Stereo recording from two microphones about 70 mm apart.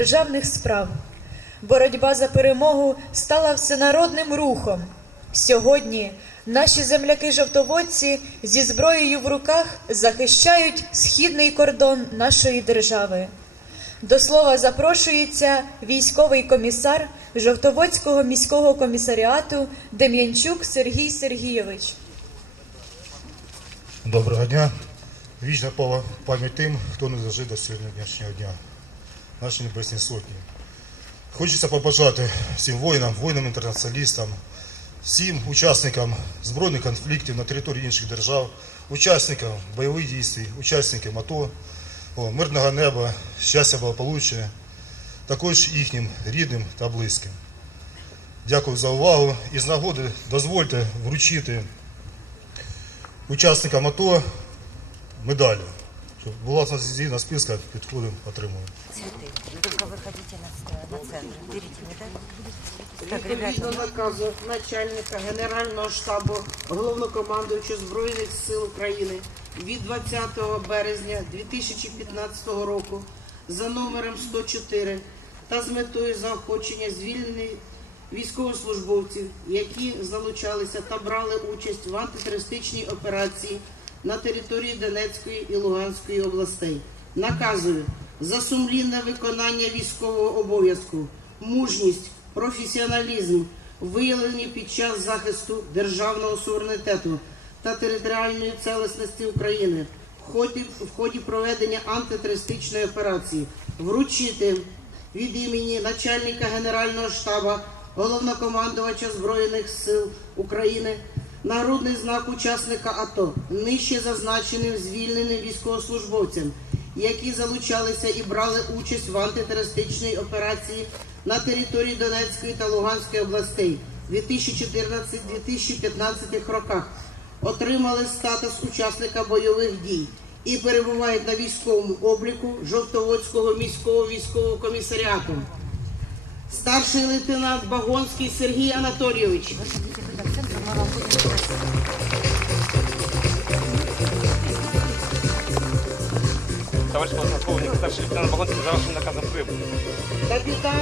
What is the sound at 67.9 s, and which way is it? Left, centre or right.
Speech, right.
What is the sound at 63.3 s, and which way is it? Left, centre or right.
A man's voice, right.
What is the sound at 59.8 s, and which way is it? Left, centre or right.
Speech, centre.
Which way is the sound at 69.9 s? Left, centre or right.
Right.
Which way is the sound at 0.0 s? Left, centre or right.
Right.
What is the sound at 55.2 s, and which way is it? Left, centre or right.
A man's voice, right.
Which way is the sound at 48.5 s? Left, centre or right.
Right.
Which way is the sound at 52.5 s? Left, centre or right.
Right.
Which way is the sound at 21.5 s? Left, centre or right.
Right.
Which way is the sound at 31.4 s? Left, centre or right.
Right.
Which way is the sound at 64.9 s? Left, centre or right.
Right.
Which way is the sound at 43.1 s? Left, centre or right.
Right.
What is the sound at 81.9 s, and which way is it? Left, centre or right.
A man's voice, right.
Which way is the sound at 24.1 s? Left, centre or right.
Right.